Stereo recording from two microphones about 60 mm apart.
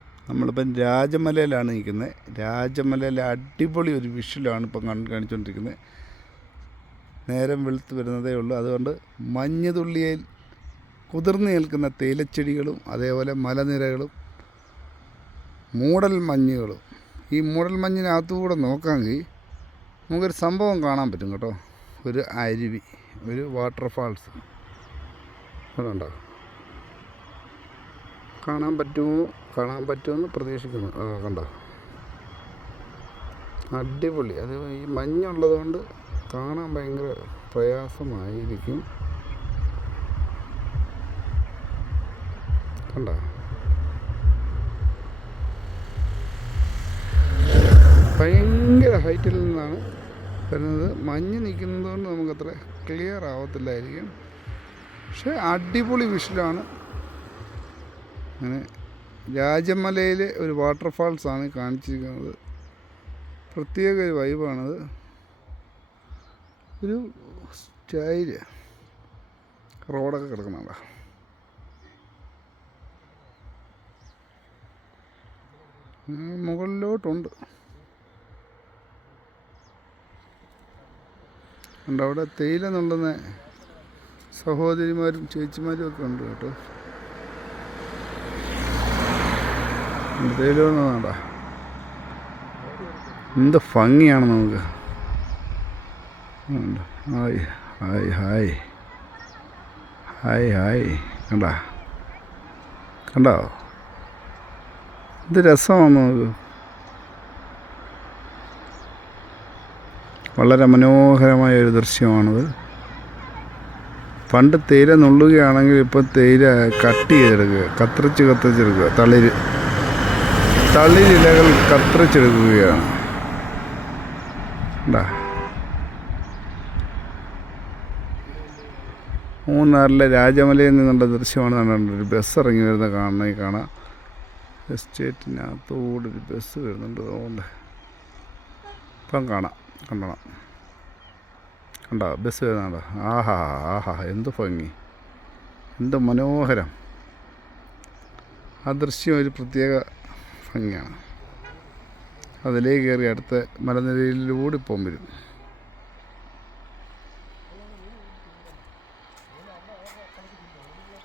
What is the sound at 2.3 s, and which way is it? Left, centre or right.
A man's voice, centre.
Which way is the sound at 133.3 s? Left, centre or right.
Left.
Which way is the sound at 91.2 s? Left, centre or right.
Left.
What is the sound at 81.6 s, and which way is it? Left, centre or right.
Speech, centre.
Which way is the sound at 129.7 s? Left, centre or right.
Left.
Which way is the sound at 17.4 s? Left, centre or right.
Centre.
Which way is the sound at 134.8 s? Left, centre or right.
Centre.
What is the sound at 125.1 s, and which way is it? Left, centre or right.
Vehicle, left.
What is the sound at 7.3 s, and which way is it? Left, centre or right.
A man's voice, centre.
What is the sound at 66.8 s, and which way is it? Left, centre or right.
Speech, centre.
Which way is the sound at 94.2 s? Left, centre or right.
Left.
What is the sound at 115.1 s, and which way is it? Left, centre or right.
Speech, centre.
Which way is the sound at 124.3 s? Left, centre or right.
Left.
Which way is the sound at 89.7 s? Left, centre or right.
Left.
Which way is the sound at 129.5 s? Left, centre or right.
Left.